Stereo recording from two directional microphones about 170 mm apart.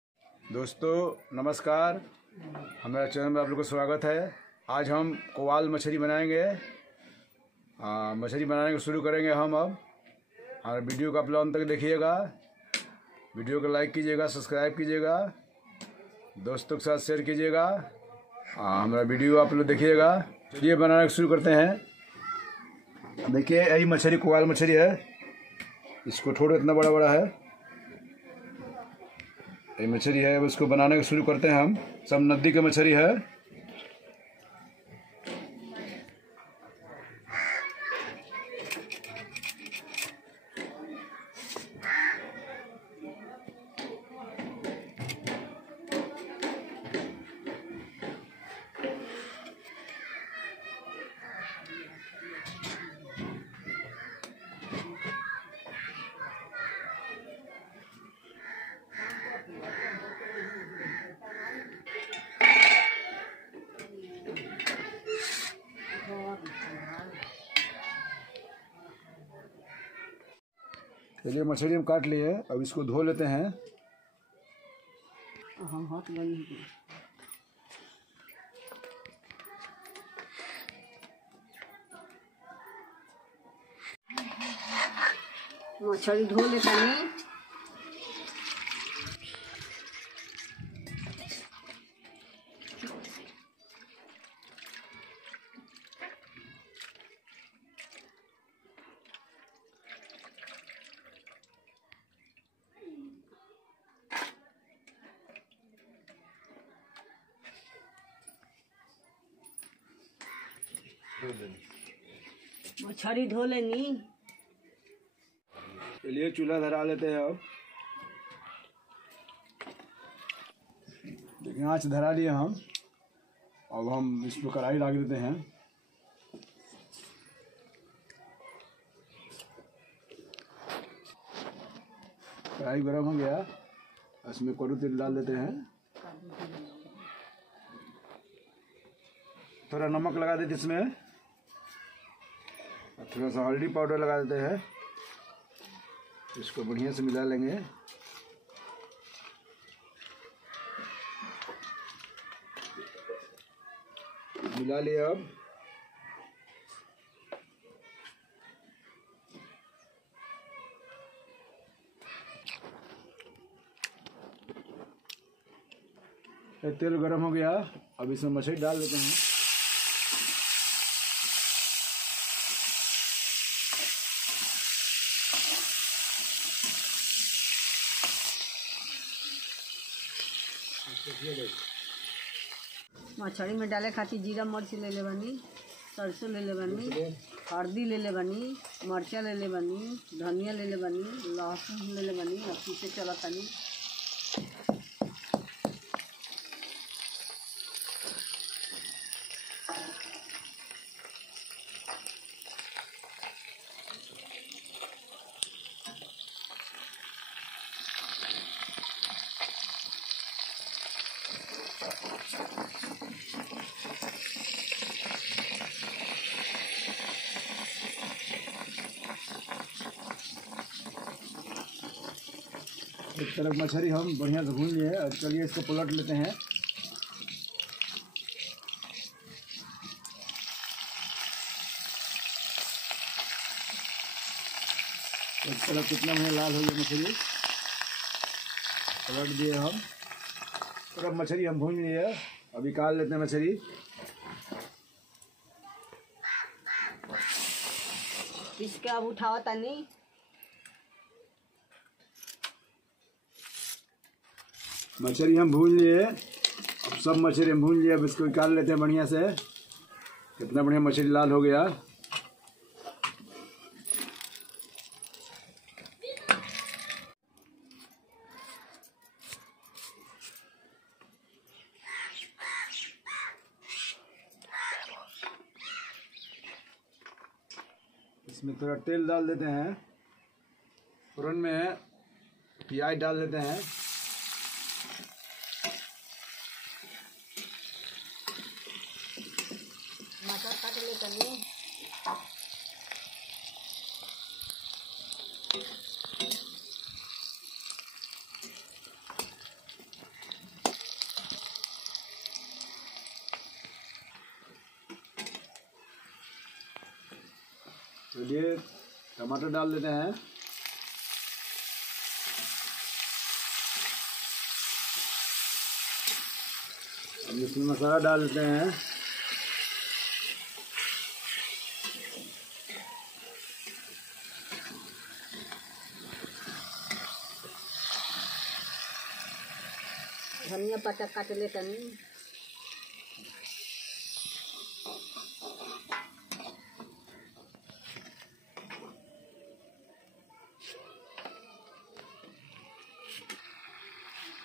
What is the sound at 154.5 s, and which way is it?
Speech, centre (ahead or behind).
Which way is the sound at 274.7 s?
15° left (ahead or behind).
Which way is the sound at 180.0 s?
15° left (ahead or behind).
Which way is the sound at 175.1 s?
15° left (ahead or behind).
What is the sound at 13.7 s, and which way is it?
Speech, 25° left (ahead or behind).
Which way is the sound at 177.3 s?
15° left (ahead or behind).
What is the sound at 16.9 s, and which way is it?
Speech, 30° left (ahead or behind).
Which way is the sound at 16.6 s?
5° left (ahead or behind).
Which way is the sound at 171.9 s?
15° left (ahead or behind).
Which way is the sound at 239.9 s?
10° left (ahead or behind).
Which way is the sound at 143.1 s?
10° right (ahead or behind).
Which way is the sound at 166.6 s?
15° right (ahead or behind).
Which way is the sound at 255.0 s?
15° left (ahead or behind).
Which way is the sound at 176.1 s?
15° left (ahead or behind).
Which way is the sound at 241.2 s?
15° right (ahead or behind).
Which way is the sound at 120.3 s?
Centre (ahead or behind).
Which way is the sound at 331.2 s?
5° left (ahead or behind).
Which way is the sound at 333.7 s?
40° left (ahead or behind).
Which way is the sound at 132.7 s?
20° right (ahead or behind).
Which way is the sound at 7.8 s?
Centre (ahead or behind).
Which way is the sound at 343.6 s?
10° left (ahead or behind).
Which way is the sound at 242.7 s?
20° right (ahead or behind).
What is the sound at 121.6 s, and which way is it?
Speech, 25° right (ahead or behind).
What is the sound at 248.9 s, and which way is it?
A woman's voice, centre (ahead or behind).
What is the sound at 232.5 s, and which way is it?
Frying, 10° left (ahead or behind).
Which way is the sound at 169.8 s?
10° left (ahead or behind).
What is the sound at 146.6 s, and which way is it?
A man's voice, 5° left (ahead or behind).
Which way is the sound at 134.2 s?
25° right (ahead or behind).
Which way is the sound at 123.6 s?
25° right (ahead or behind).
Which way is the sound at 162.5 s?
5° left (ahead or behind).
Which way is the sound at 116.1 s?
Centre (ahead or behind).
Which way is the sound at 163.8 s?
Centre (ahead or behind).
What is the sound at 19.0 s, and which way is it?
Speech, 25° left (ahead or behind).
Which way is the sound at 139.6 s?
5° left (ahead or behind).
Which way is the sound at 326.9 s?
15° left (ahead or behind).